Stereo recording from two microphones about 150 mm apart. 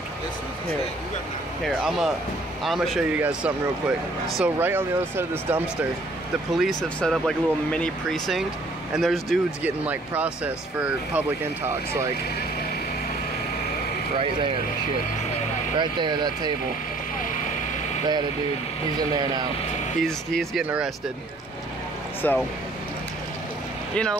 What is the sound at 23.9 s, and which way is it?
Speech, 5° left (ahead or behind).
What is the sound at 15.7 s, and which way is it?
Speech, 30° right (ahead or behind).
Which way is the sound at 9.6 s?
10° right (ahead or behind).